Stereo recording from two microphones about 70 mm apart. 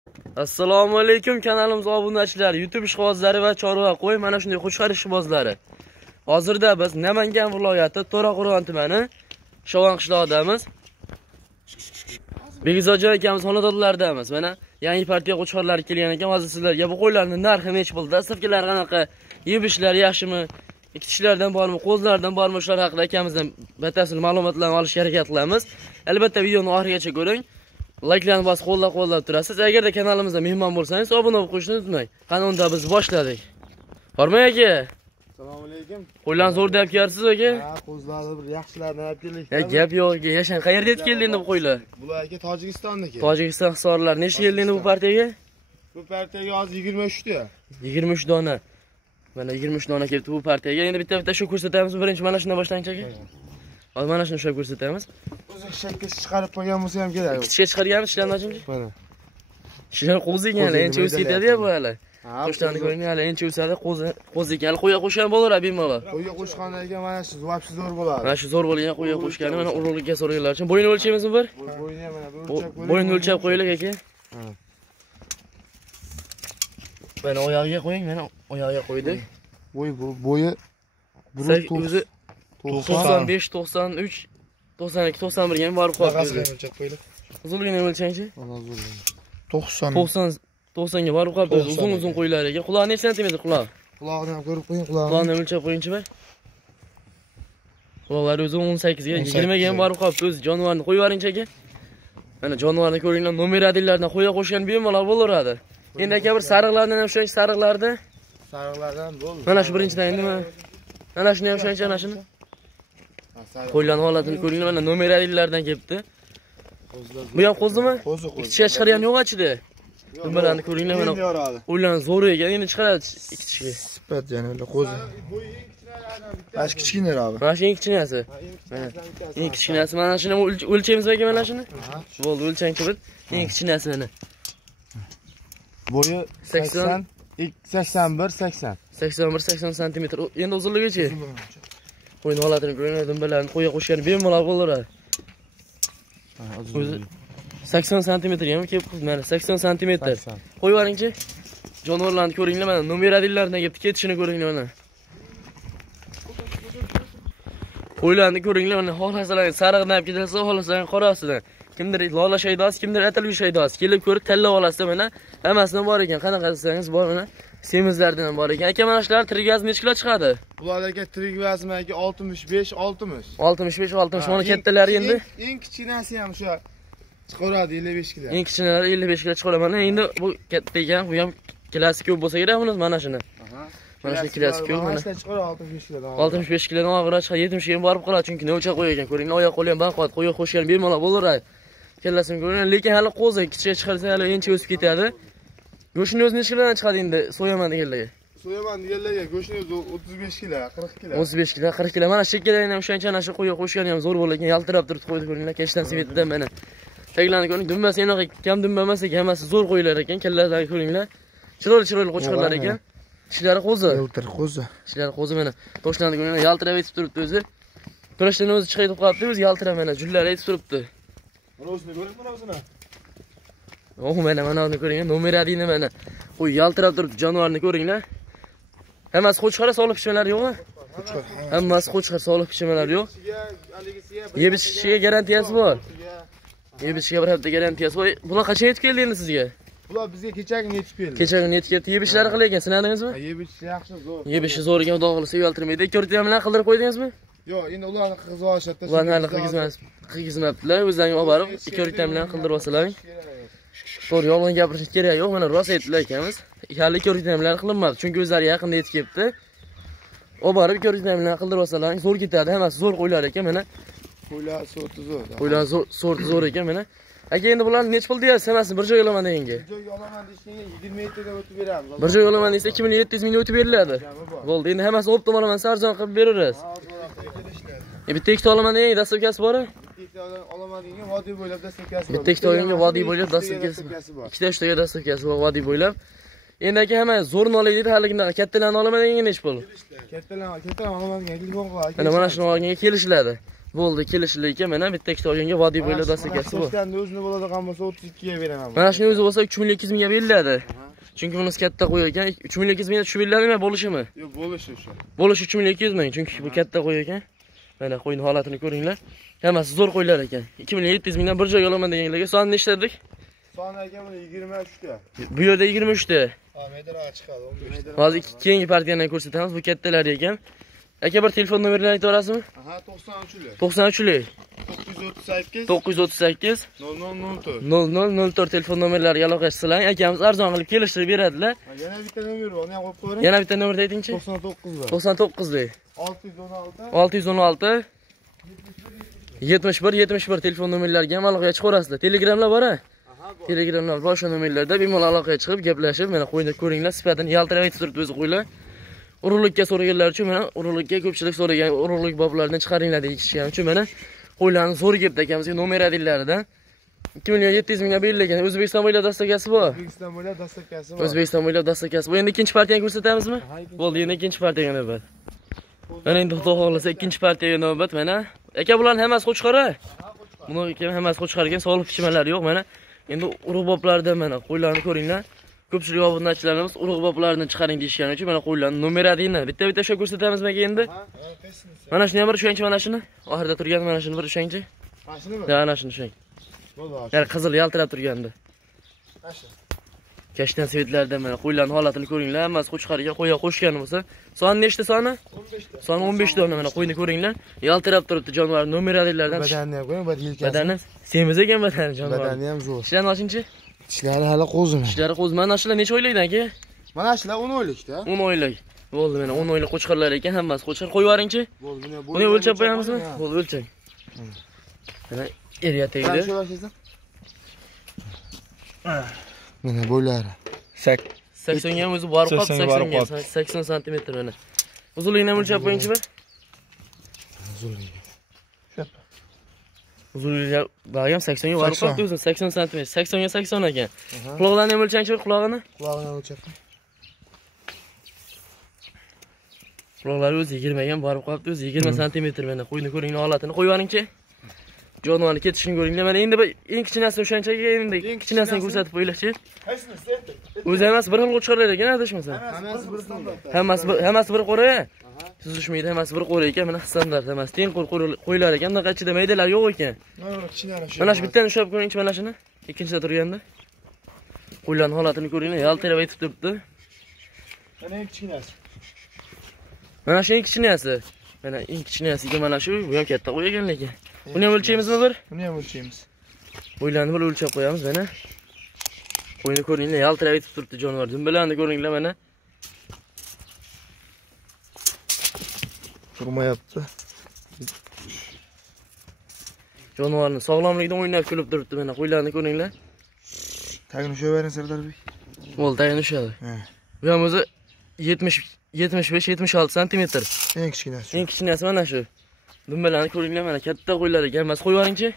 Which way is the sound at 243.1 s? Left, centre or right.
Centre.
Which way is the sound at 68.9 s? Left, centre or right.
Centre.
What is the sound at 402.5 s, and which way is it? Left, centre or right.
Speech, right.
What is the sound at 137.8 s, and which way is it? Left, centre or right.
Speech, left.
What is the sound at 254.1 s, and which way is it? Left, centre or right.
Speech, right.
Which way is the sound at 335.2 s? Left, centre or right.
Right.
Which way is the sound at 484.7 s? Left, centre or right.
Right.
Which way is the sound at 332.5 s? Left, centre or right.
Left.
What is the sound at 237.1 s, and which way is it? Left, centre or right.
Speech, right.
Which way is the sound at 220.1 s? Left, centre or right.
Right.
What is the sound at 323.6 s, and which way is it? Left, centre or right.
A man's voice, right.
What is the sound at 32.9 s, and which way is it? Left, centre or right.
Speech, centre.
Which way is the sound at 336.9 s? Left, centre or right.
Right.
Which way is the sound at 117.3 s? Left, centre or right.
Right.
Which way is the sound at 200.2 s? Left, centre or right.
Left.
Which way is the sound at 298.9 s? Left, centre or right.
Right.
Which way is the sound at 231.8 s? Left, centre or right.
Right.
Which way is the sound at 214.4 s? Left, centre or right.
Right.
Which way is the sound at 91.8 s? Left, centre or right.
Right.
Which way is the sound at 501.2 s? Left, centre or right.
Right.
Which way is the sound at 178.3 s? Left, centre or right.
Right.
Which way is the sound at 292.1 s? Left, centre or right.
Right.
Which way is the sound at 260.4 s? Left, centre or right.
Right.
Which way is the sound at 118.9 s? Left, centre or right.
Right.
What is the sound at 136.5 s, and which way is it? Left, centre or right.
Speech, right.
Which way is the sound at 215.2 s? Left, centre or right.
Right.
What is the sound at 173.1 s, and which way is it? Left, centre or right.
Speech, right.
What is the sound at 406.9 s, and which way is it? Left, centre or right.
Speech, right.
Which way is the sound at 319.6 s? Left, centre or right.
Right.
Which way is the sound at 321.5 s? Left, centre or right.
Right.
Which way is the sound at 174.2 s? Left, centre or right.
Right.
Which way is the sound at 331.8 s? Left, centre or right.
Left.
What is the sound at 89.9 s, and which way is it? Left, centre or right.
Speech, right.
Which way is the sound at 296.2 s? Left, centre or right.
Right.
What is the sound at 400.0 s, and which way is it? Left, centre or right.
Speech, centre.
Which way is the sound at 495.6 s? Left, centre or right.
Right.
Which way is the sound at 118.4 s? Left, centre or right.
Right.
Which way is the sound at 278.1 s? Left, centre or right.
Right.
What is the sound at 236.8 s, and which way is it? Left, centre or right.
Speech, right.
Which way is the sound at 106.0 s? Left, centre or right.
Right.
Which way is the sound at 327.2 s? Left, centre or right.
Right.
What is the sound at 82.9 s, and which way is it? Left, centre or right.
Speech, right.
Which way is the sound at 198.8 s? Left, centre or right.
Left.